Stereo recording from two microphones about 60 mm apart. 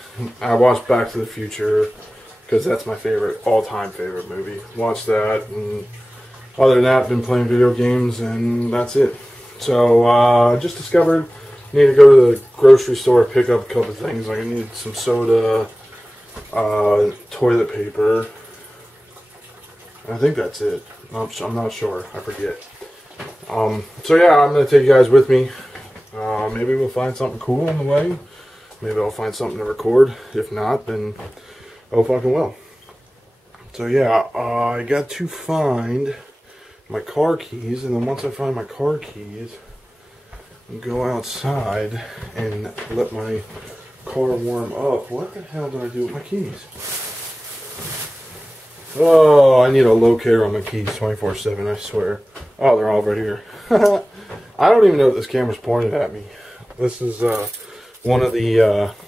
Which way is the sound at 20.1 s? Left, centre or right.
Centre.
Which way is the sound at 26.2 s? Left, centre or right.
Centre.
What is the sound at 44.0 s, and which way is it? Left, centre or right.
Speech, centre.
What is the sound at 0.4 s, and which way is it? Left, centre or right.
Speech, centre.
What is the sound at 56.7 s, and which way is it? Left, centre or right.
Speech, right.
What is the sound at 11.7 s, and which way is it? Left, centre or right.
Speech, centre.